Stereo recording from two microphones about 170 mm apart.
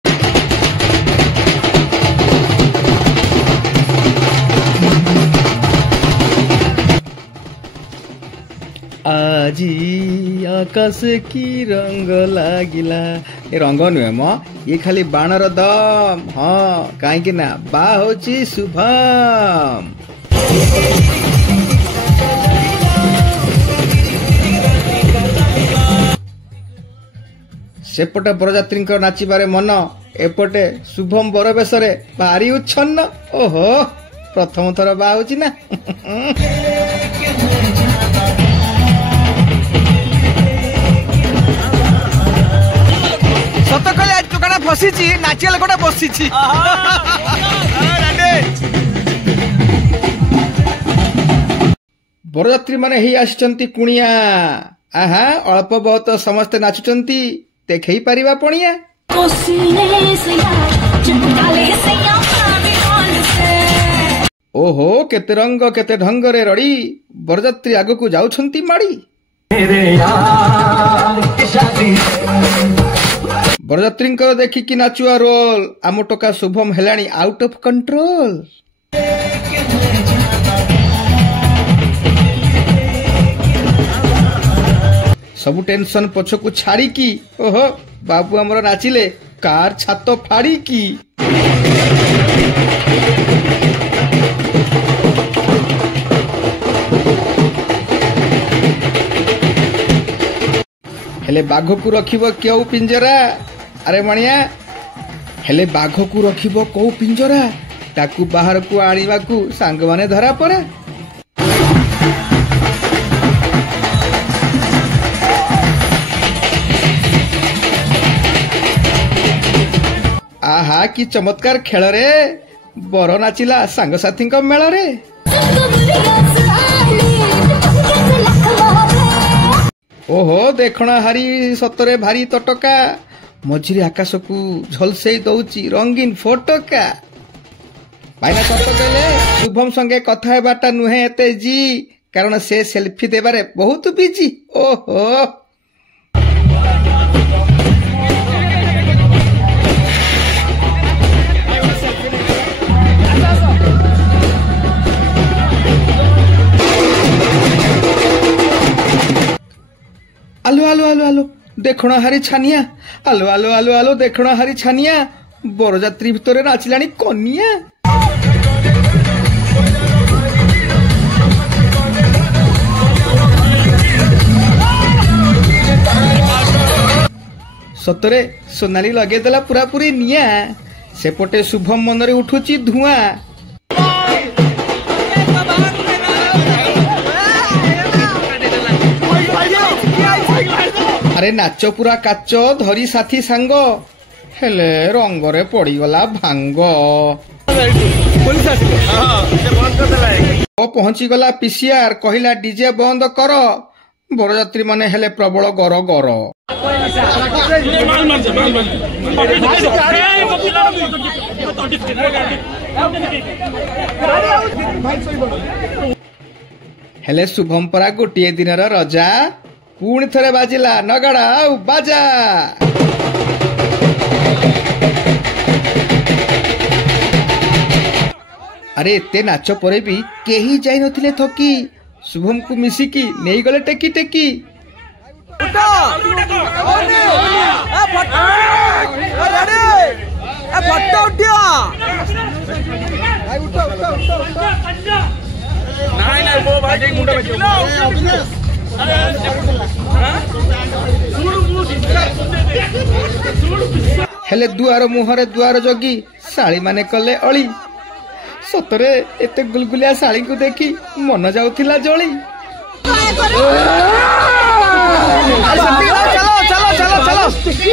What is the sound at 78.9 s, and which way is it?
Music, 90° right.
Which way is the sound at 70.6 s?
10° left (ahead or behind).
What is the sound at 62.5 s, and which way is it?
Music, 40° right (ahead or behind).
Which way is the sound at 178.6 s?
60° left (ahead or behind).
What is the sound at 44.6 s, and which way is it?
Speech, centre (ahead or behind).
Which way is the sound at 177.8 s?
65° left (ahead or behind).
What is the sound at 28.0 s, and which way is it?
A man's voice, 50° left (ahead or behind).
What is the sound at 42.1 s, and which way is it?
Music, 50° right (ahead or behind).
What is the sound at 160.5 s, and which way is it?
A man's voice, 65° left (ahead or behind).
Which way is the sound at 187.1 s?
25° right (ahead or behind).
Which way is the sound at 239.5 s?
20° left (ahead or behind).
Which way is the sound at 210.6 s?
20° right (ahead or behind).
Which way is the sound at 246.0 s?
15° right (ahead or behind).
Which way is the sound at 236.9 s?
30° left (ahead or behind).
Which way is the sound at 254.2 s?
65° left (ahead or behind).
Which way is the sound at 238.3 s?
15° right (ahead or behind).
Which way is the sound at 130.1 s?
65° left (ahead or behind).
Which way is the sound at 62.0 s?
15° right (ahead or behind).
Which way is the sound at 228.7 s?
60° left (ahead or behind).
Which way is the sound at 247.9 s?
90° right.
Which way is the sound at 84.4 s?
50° right (ahead or behind).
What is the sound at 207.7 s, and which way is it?
Speech, 40° right (ahead or behind).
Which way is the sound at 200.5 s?
65° left (ahead or behind).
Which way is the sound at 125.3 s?
30° left (ahead or behind).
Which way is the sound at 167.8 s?
10° left (ahead or behind).